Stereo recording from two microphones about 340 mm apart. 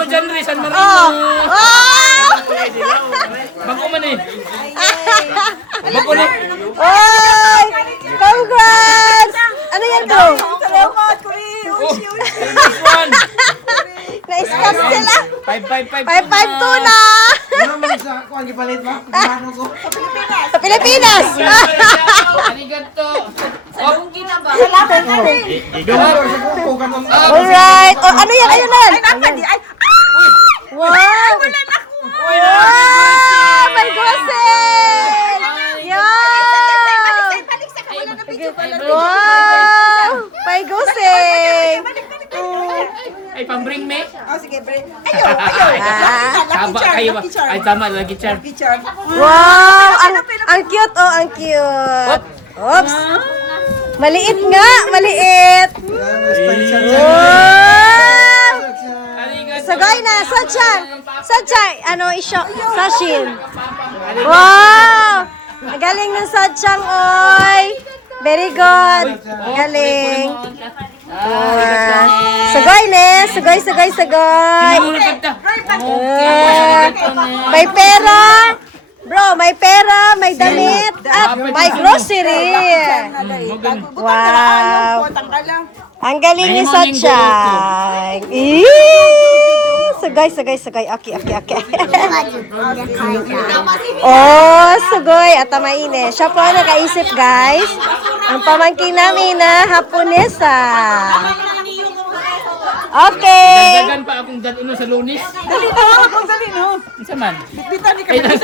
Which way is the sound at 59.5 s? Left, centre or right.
Centre.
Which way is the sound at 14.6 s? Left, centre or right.
Centre.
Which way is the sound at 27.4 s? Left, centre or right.
Centre.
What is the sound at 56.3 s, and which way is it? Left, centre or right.
Speech, centre.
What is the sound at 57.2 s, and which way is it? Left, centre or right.
Crowd, centre.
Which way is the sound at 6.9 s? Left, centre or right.
Centre.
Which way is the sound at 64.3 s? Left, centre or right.
Centre.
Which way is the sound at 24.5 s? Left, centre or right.
Centre.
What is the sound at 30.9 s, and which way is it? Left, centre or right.
Cat, left.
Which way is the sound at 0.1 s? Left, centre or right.
Centre.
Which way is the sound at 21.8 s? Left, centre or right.
Centre.